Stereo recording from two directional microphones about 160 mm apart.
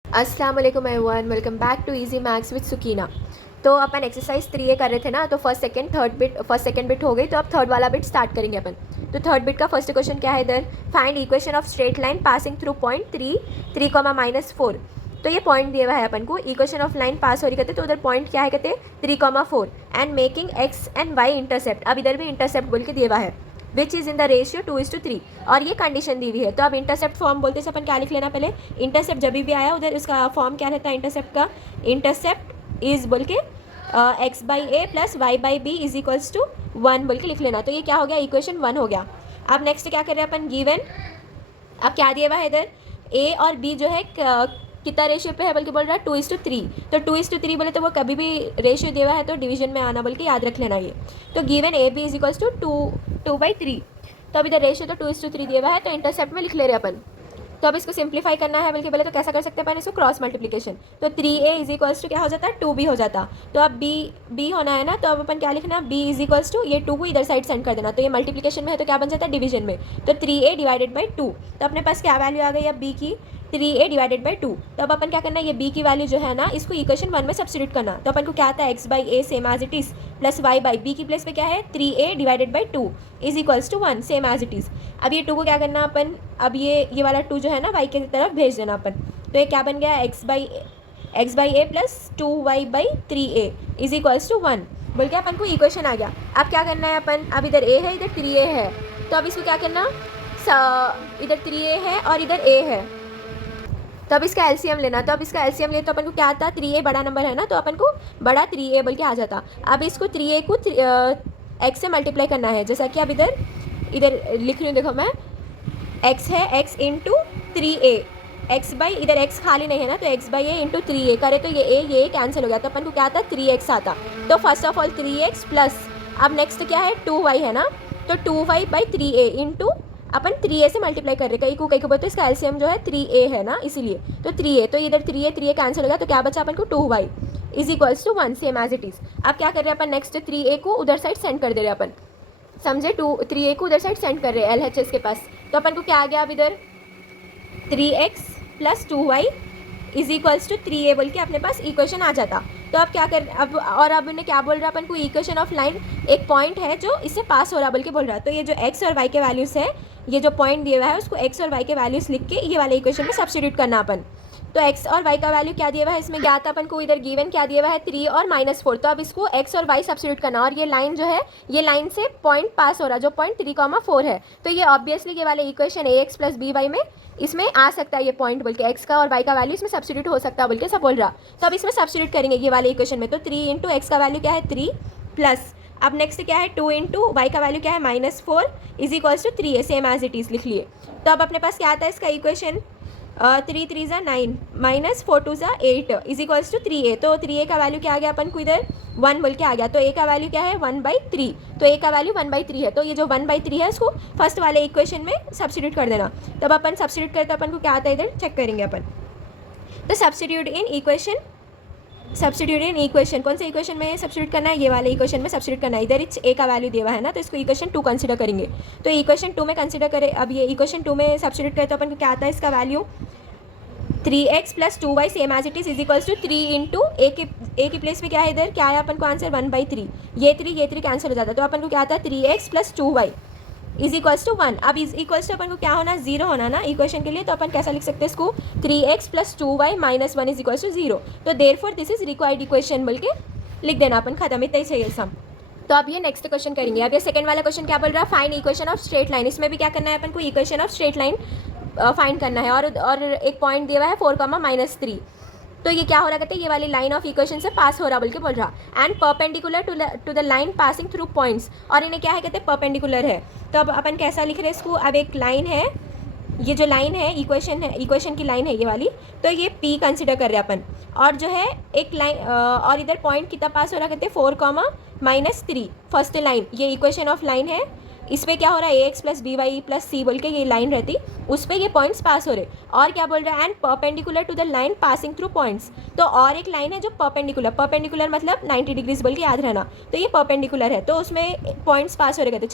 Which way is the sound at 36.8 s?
35° left (ahead or behind).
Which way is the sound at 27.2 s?
35° left (ahead or behind).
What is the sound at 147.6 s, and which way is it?
A woman's voice, 35° left (ahead or behind).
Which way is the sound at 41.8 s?
35° left (ahead or behind).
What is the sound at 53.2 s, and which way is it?
A woman's voice, 45° left (ahead or behind).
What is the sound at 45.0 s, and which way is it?
A woman's voice, 30° left (ahead or behind).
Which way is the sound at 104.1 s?
20° left (ahead or behind).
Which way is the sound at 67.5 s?
30° left (ahead or behind).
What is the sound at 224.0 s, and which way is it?
A woman's voice, 40° left (ahead or behind).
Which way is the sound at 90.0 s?
40° left (ahead or behind).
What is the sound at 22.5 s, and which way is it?
A woman's voice, 15° left (ahead or behind).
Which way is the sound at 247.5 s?
30° left (ahead or behind).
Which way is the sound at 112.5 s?
35° left (ahead or behind).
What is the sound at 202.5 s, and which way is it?
A woman's voice, 25° left (ahead or behind).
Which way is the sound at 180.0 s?
25° left (ahead or behind).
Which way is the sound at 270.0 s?
40° left (ahead or behind).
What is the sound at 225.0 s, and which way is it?
A woman's voice, 40° left (ahead or behind).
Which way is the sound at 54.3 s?
35° left (ahead or behind).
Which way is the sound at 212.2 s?
45° left (ahead or behind).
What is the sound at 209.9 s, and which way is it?
A woman's voice, 45° left (ahead or behind).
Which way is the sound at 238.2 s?
30° left (ahead or behind).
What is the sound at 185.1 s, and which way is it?
A woman's voice, 45° left (ahead or behind).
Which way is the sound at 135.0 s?
25° left (ahead or behind).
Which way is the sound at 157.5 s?
30° left (ahead or behind).